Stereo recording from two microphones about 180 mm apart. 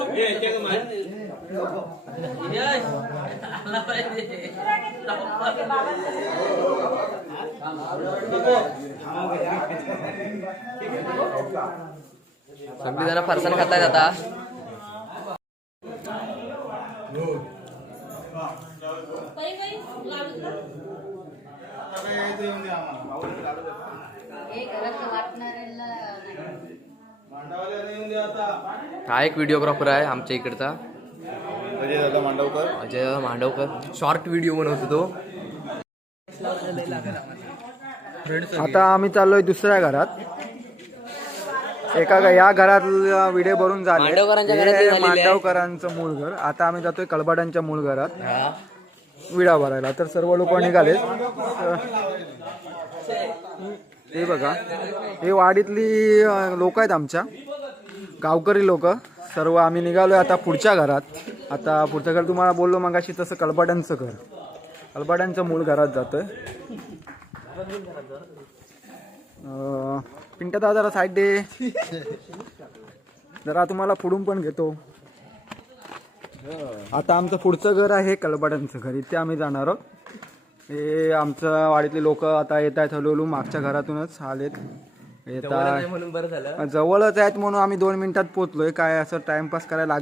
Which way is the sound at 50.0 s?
20° left (ahead or behind).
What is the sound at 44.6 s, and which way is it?
A man's voice, centre (ahead or behind).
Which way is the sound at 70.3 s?
5° left (ahead or behind).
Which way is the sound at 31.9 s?
40° right (ahead or behind).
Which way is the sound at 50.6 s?
Centre (ahead or behind).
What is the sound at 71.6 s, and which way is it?
Speech, 20° left (ahead or behind).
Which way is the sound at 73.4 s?
10° left (ahead or behind).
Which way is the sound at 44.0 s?
30° left (ahead or behind).